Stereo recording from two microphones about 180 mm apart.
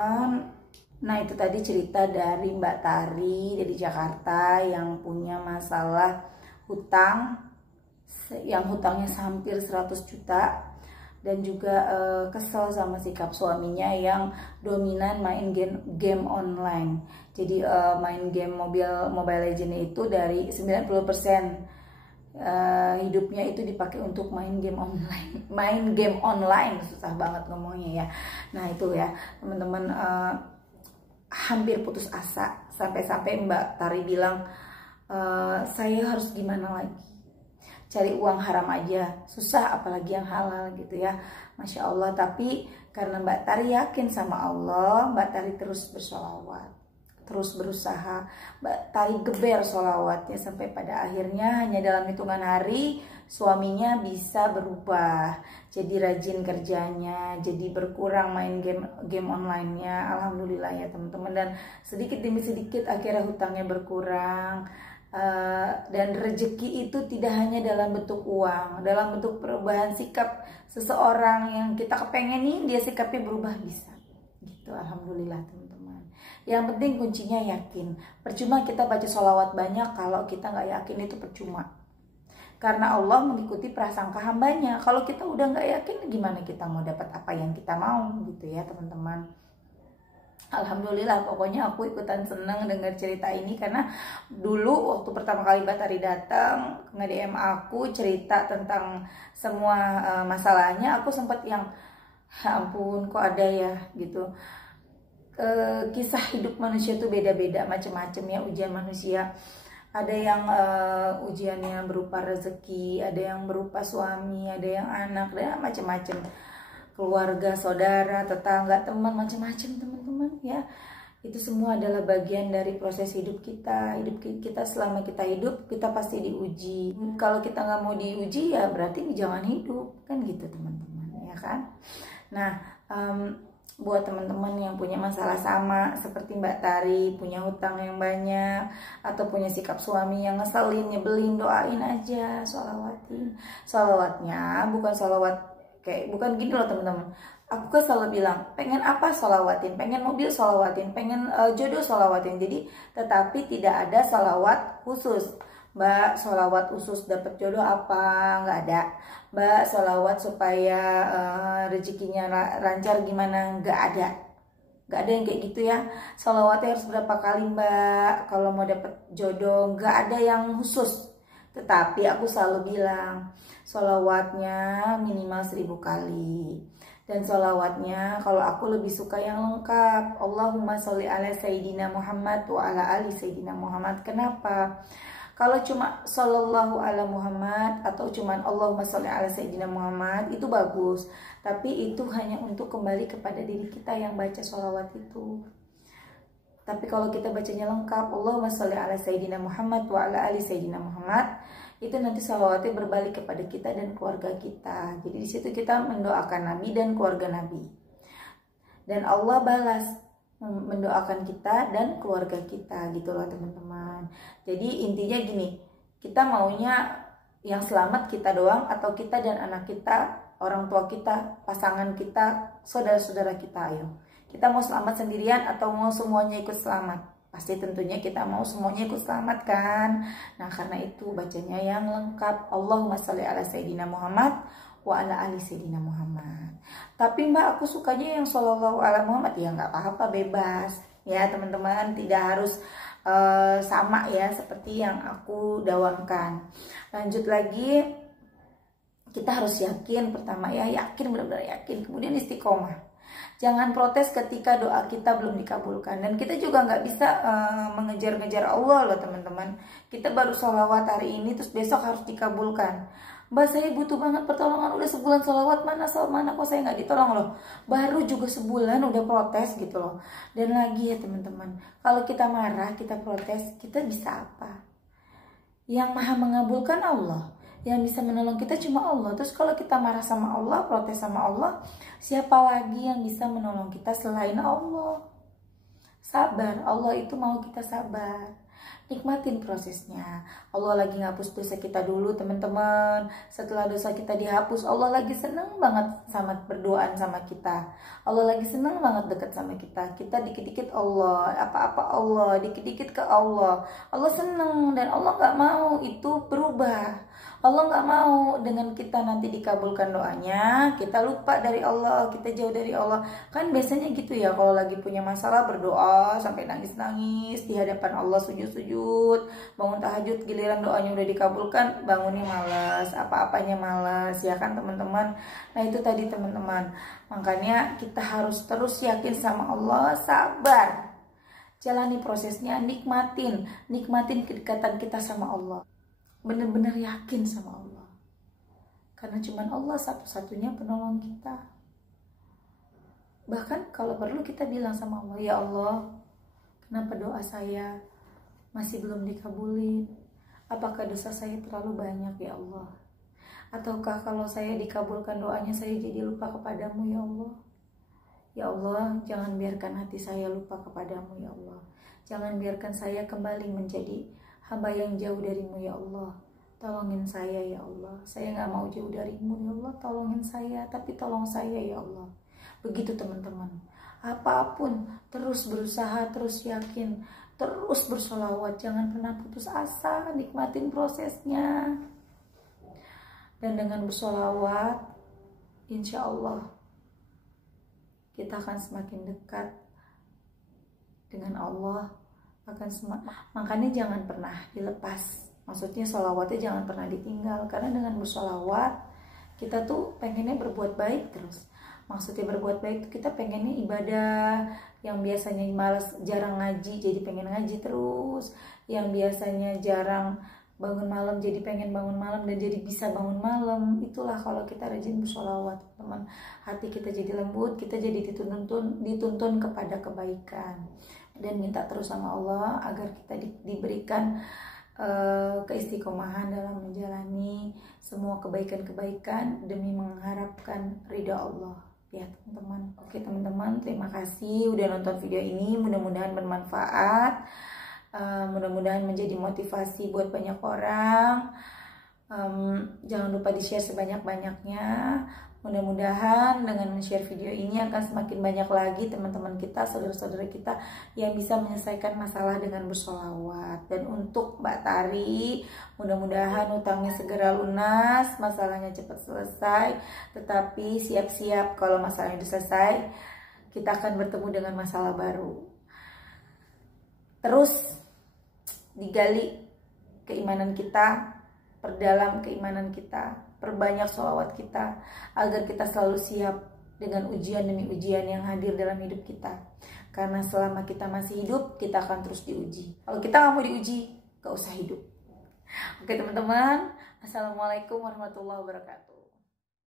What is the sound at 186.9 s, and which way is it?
A woman's voice, 25° right (ahead or behind).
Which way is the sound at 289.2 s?
25° right (ahead or behind).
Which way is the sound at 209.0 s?
25° right (ahead or behind).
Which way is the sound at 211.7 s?
25° right (ahead or behind).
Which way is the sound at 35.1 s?
25° right (ahead or behind).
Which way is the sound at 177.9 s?
10° right (ahead or behind).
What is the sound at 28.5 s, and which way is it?
Speech, 15° right (ahead or behind).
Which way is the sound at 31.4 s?
25° right (ahead or behind).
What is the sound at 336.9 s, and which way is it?
A woman's voice, 25° right (ahead or behind).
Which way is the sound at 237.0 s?
25° right (ahead or behind).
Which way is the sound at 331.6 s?
25° right (ahead or behind).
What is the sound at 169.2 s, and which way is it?
A woman's voice, 30° right (ahead or behind).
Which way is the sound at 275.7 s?
10° right (ahead or behind).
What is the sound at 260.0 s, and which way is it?
A woman's voice, 25° right (ahead or behind).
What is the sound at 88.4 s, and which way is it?
A woman's voice, 25° right (ahead or behind).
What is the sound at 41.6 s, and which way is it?
A woman's voice, 25° right (ahead or behind).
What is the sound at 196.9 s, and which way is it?
A woman's voice, 25° right (ahead or behind).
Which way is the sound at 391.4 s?
25° right (ahead or behind).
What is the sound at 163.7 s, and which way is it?
A woman's voice, 25° right (ahead or behind).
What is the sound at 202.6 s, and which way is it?
A woman's voice, 25° right (ahead or behind).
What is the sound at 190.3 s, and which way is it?
A woman's voice, 25° right (ahead or behind).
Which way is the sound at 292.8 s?
25° right (ahead or behind).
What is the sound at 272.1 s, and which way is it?
A woman's voice, 10° right (ahead or behind).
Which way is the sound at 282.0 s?
25° right (ahead or behind).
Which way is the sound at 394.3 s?
25° right (ahead or behind).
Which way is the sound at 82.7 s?
25° right (ahead or behind).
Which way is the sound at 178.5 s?
25° right (ahead or behind).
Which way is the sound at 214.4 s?
25° right (ahead or behind).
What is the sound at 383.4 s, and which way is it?
A woman's voice, 25° right (ahead or behind).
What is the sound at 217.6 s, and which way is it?
A woman's voice, 25° right (ahead or behind).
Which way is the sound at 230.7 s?
25° right (ahead or behind).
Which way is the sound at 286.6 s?
25° right (ahead or behind).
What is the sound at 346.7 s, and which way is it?
A woman's voice, 25° right (ahead or behind).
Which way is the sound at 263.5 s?
25° right (ahead or behind).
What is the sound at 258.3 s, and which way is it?
A woman's voice, 25° right (ahead or behind).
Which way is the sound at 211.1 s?
10° right (ahead or behind).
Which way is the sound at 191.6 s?
25° right (ahead or behind).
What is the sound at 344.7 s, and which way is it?
A woman's voice, 25° right (ahead or behind).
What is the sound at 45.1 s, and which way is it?
A woman's voice, 25° right (ahead or behind).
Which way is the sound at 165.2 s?
30° right (ahead or behind).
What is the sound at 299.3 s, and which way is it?
A woman's voice, 25° right (ahead or behind).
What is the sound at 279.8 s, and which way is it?
A woman's voice, 25° right (ahead or behind).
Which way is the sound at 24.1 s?
25° right (ahead or behind).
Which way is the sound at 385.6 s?
25° right (ahead or behind).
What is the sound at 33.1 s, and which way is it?
A woman's voice, 25° right (ahead or behind).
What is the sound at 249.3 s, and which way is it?
A woman's voice, 25° right (ahead or behind).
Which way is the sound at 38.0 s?
20° right (ahead or behind).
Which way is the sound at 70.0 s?
25° right (ahead or behind).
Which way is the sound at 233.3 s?
25° right (ahead or behind).